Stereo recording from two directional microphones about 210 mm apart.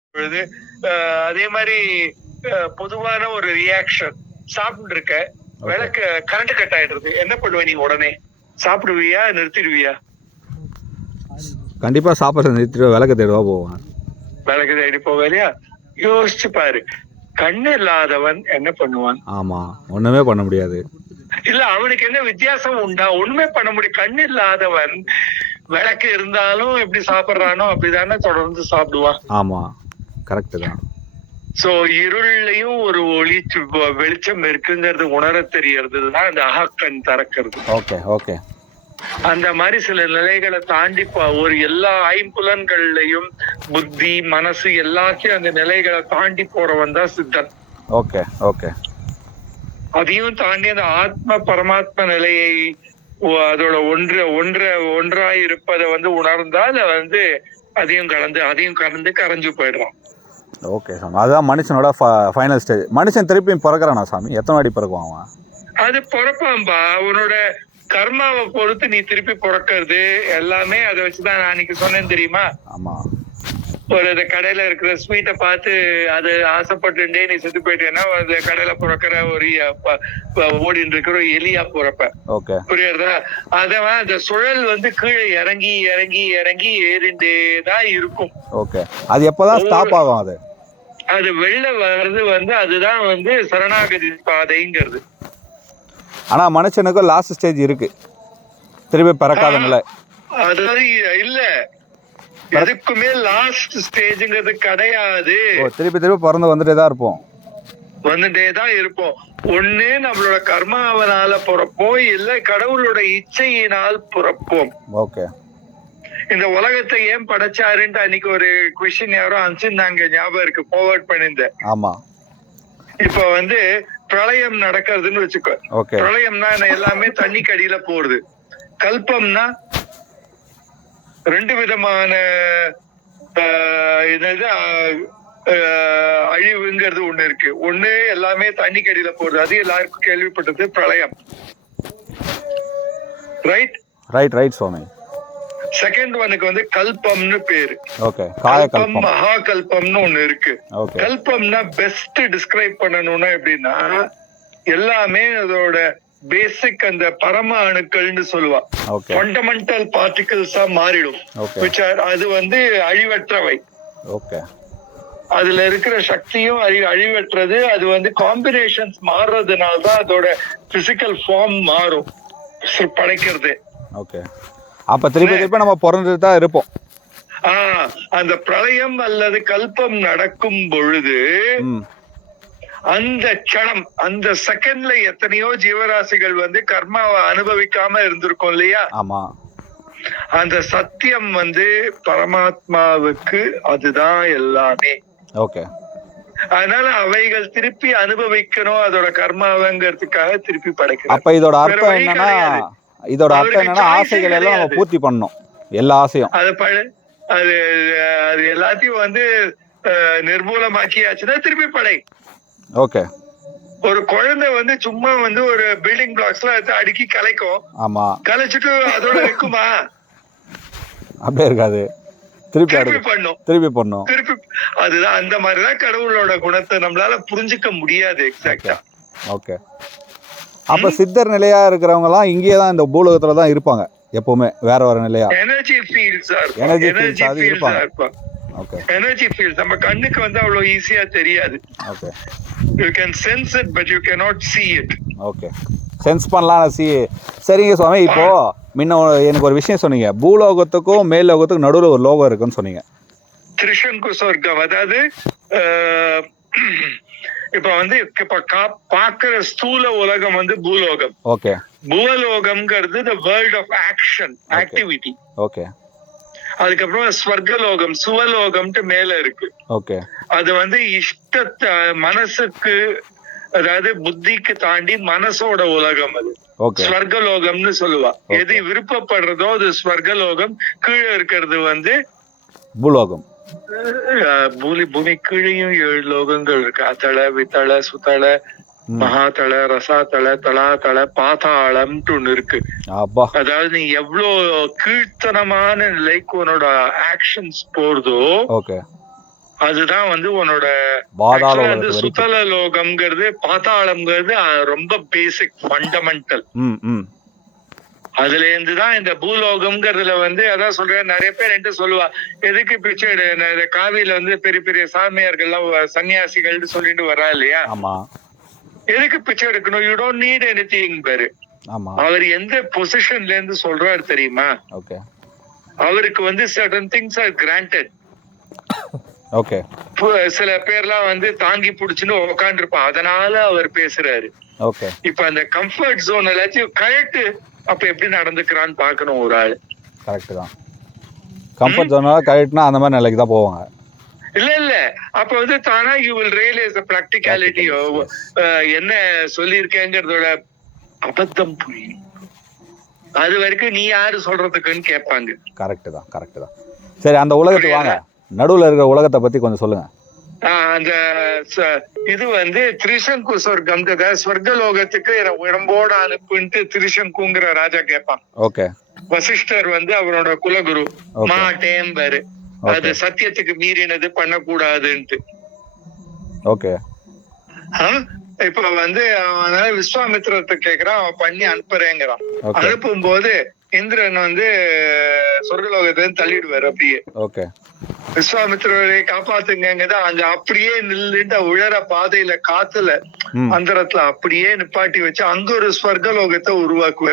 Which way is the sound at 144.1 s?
10° right (ahead or behind).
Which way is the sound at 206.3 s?
40° right (ahead or behind).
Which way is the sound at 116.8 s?
50° right (ahead or behind).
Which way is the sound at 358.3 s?
10° left (ahead or behind).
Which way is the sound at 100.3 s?
35° right (ahead or behind).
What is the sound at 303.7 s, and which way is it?
A man's voice, 40° right (ahead or behind).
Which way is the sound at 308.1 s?
40° right (ahead or behind).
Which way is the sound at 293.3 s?
40° right (ahead or behind).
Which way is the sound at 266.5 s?
35° right (ahead or behind).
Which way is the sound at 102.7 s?
40° right (ahead or behind).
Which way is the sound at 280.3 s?
40° right (ahead or behind).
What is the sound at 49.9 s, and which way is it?
Speech, 40° right (ahead or behind).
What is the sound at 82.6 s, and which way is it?
Speech, 40° right (ahead or behind).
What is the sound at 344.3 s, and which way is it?
A man's voice, 40° right (ahead or behind).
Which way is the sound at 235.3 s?
45° right (ahead or behind).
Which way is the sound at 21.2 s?
35° right (ahead or behind).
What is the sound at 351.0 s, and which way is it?
Speech, 40° right (ahead or behind).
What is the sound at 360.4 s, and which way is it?
Speech, 40° right (ahead or behind).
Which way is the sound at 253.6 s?
45° right (ahead or behind).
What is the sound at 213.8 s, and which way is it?
Speech, 40° right (ahead or behind).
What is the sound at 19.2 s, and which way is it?
Speech, centre (ahead or behind).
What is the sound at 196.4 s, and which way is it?
A man's voice, 40° right (ahead or behind).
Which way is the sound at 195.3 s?
Centre (ahead or behind).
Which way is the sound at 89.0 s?
15° right (ahead or behind).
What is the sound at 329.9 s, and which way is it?
A man's voice, 40° right (ahead or behind).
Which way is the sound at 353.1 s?
40° right (ahead or behind).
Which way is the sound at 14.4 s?
40° right (ahead or behind).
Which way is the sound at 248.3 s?
10° right (ahead or behind).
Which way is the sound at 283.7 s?
40° right (ahead or behind).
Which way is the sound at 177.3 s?
45° right (ahead or behind).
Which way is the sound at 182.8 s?
40° right (ahead or behind).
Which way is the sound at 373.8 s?
40° right (ahead or behind).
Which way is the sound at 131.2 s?
40° right (ahead or behind).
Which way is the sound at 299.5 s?
40° right (ahead or behind).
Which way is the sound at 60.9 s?
15° right (ahead or behind).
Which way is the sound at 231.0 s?
15° right (ahead or behind).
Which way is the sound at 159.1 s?
40° right (ahead or behind).